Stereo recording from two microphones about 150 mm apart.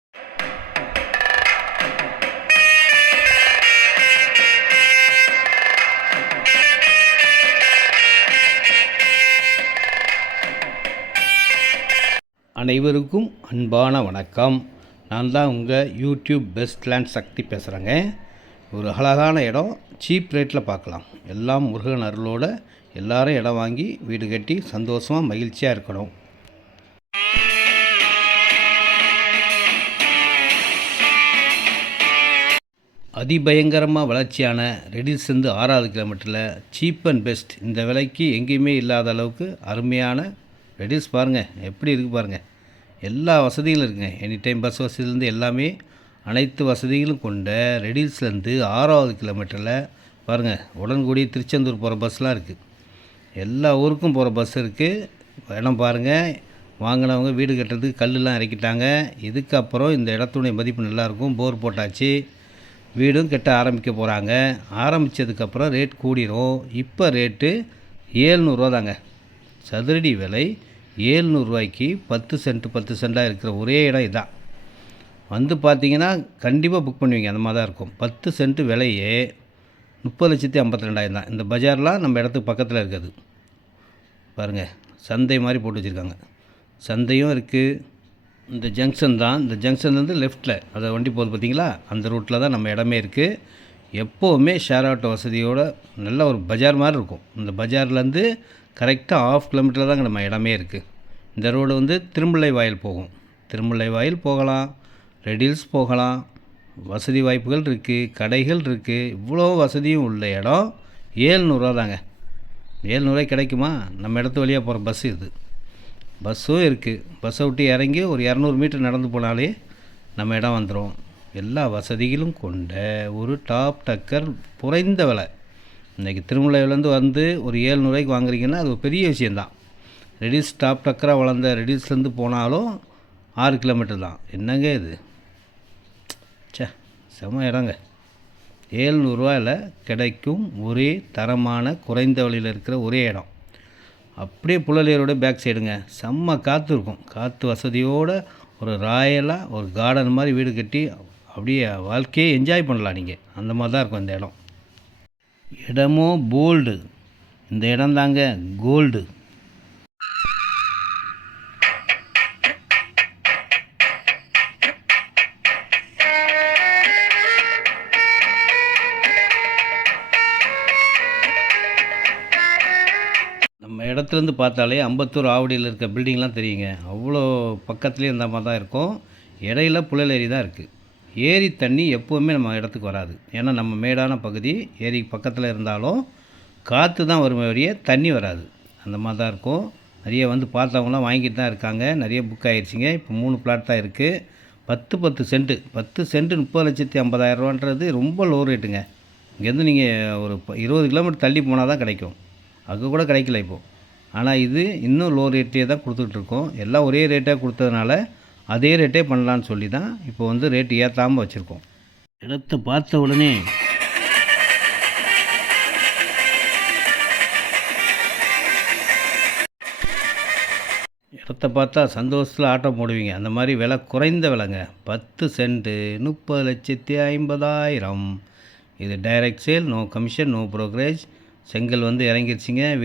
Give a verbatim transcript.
அனைவருக்கும் அன்பான வணக்கம். நான் தான் உங்கள் யூடியூப் பெஸ்ட் லேண்ட் சக்தி பேசுகிறேங்க. ஒரு அழகான இடம் சீப் ரேட்டில் பார்க்கலாம். எல்லாம் முருகன் அருளோட எல்லாரும் இடம் வாங்கி வீடு கட்டி சந்தோஷமாக மகிழ்ச்சியாக இருக்கணும். அதிபயங்கரமாக வளர்ச்சியான ரெடில்ஸ் வந்து ஆறாவது கிலோமீட்டரில் சீப் அண்ட் பெஸ்ட் இந்த விலைக்கு எங்கேயுமே இல்லாத அளவுக்கு அருமையான ரெடில்ஸ் பாருங்கள், எப்படி இருக்குது பாருங்கள். எல்லா வசதிகளும் இருக்குங்க. எனி டைம் பஸ் வசதியிலேருந்து எல்லாமே அனைத்து வசதிகளும் கொண்ட ரெடில்ஸ்லேருந்து ஆறாவது கிலோமீட்டரில் பாருங்கள். உடன்குடி திருச்செந்தூர் போகிற பஸ்லாம் இருக்குது. எல்லா ஊருக்கும் போகிற பஸ் இருக்குது. இடம் பாருங்கள். வாங்கினவங்க வீடு கட்டுறதுக்கு கல்லுலாம் இறக்கிட்டாங்க. இதுக்கப்புறம் இந்த இடத்துடைய மதிப்பு நல்லாயிருக்கும். போர் போட்டாச்சு, வீடும் கட்ட ஆரம்பிக்க போகிறாங்க. ஆரம்பித்ததுக்கப்புறம் ரேட் கூடிரும். இப்போ ரேட்டு ஏழ்நூறுவா தாங்க. சதுரடி விலை ஏழ்நூறுவாய்க்கு பத்து சென்ட் பத்து சென்டாக இருக்கிற ஒரே இடம் இதுதான். வந்து பார்த்தீங்கன்னா கண்டிப்பாக புக் பண்ணுவீங்க. அந்த மாதிரி தான் இருக்கும். பத்து சென்ட்டு விலையே முப்பது லட்சத்தி ஐம்பத்தி ரெண்டாயிரம் தான். இந்த பஜார்லாம் நம்ம இடத்துக்கு பக்கத்தில் இருக்குது பாருங்கள். சந்தை மாதிரி போட்டு வச்சுருக்காங்க. சந்தையும் இருக்குது. இந்த ஜங்ஷன் தான். இந்த ஜங்ஷன் வந்து லெஃப்ட்டில் அதை வண்டி போகுது பார்த்தீங்களா, அந்த ரூட்டில் தான் நம்ம இடமே இருக்குது. எப்போவுமே ஷேர் ஆட்டோ வசதியோடு நல்ல ஒரு பஜார் மாதிரி இருக்கும். இந்த பஜார்லேருந்து கரெக்டாக ஆஃப் கிலோமீட்டரில் தாங்க நம்ம இடமே இருக்குது. இந்த ரோடு வந்து திருமுல்லை வாயில் போகும். திருமுல்லை வாயில் போகலாம், ரெடில்ஸ் போகலாம். வசதி வாய்ப்புகள் இருக்குது, கடைகள் இருக்குது. இவ்வளோ வசதியும் உள்ள இடம் ஏழ்நூறுவா தாங்க. ஏழ்நூறுவாய்க்கு கிடைக்குமா? நம்ம இடத்து வழியாக போகிற பஸ்ஸு இது. பஸ்ஸும் இருக்குது. பஸ்ஸை விட்டு இறங்கி ஒரு இரநூறு மீட்டர் நடந்து போனாலே நம்ம இடம் வந்துடும். எல்லா வசதிகளும் கொண்ட ஒரு டாப் டக்கர் குறைந்த விலை. இன்றைக்கி திருமலையிலேருந்து வந்து ஒரு ஏழ்நூறுவாய்க்கு வாங்குறீங்கன்னா அது ஒரு பெரிய விஷயந்தான். ரெடில்ஸ் டாப் டக்கராக வளர்ந்த ரெடில்ஸ்லேருந்து போனாலும் ஆறு கிலோமீட்டர் தான். என்னங்க இது? சே, செம இடங்க. ஏழ்நூறுவாயில் கிடைக்கும் ஒரே தரமான குறைந்த விலையில் இருக்கிற ஒரே இடம். அப்படியே புழலியரோட பேக் சைடுங்க. செம்ம காற்று இருக்கும். காற்று வசதியோடு ஒரு ராயலாக ஒரு கார்டன் மாதிரி வீடு கட்டி அப்படியே வாழ்க்கையை என்ஜாய் பண்ணலாம் நீங்கள். அந்த மாதிரி தான் இருக்கும் இந்த இடம். இடமோ போல்டு. இந்த இடம் தாங்க கோல்டு. நம்ம இடத்துலேருந்து பார்த்தாலே அம்பத்தூர் ஆவடியில் இருக்க பில்டிங்லாம் தெரியுங்க. அவ்வளோ பக்கத்துலேயே இந்த மாதிரி தான் இருக்கும். இடையில புழல் ஏரி தான் இருக்குது. ஏரி தண்ணி எப்போவுமே நம்ம இடத்துக்கு வராது. ஏன்னா நம்ம மேடான பகுதி. ஏரிக்கு பக்கத்தில் இருந்தாலும் காற்று தான் வரும் வழிய தண்ணி வராது. அந்த மாதிரி தான் இருக்கும். நிறைய வந்து பார்த்தவங்களாம் வாங்கிட்டு தான் இருக்காங்க. நிறைய புக் ஆகிடுச்சிங்க. இப்போ மூணு பிளாட் தான் இருக்குது. பத்து பத்து சென்ட்டு பத்து சென்ட்டு முப்பது லட்சத்தி ஐம்பதாயிரரூவான்றது ரொம்ப லோ ரேட்டுங்க. இங்கேருந்து நீங்கள் ஒரு இருபது கிலோமீட்டர் தள்ளி போனால் தான் கிடைக்கும். அது கூட கிடைக்கல இப்போது. ஆனால் இது இன்னும் லோ ரேட்லேயே தான் கொடுத்துட்ருக்கோம். எல்லாம் ஒரே ரேட்டாக கொடுத்ததுனால அதே ரேட்டே பண்ணலான்னு சொல்லி தான் இப்போ வந்து ரேட்டு ஏற்றாமல் வச்சுருக்கோம். இடத்தை பார்த்த உடனே இடத்த பார்த்தா சந்தோஷத்தில் ஆட்டம் போடுவீங்க. அந்த மாதிரி விலை குறைந்த விலைங்க. பத்து சென்ட்டு முப்பது லட்சத்தி ஐம்பதாயிரம். இது direct sale, no commission, no brokerage. செங்கல் வந்து இறங்கிருச்சிங்க.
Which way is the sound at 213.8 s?
55° right (ahead or behind).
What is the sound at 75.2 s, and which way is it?
A man's voice, 5° right (ahead or behind).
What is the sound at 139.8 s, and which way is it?
Speech, 5° right (ahead or behind).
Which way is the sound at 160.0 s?
75° right (ahead or behind).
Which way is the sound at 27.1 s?
75° right (ahead or behind).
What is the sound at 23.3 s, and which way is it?
A man's voice, 5° right (ahead or behind).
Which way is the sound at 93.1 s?
5° right (ahead or behind).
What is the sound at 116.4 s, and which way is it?
A man's voice, 5° right (ahead or behind).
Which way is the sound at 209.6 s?
10° right (ahead or behind).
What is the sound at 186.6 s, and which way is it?
Speech, 5° right (ahead or behind).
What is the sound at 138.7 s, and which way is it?
Speech, 5° right (ahead or behind).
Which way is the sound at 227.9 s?
Centre (ahead or behind).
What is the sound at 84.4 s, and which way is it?
A man's voice, 5° right (ahead or behind).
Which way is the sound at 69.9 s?
10° right (ahead or behind).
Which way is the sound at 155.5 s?
10° right (ahead or behind).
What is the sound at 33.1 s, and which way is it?
A man's voice, 5° right (ahead or behind).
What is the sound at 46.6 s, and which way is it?
A man's voice, centre (ahead or behind).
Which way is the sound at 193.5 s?
15° right (ahead or behind).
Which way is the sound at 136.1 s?
5° right (ahead or behind).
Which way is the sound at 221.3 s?
10° right (ahead or behind).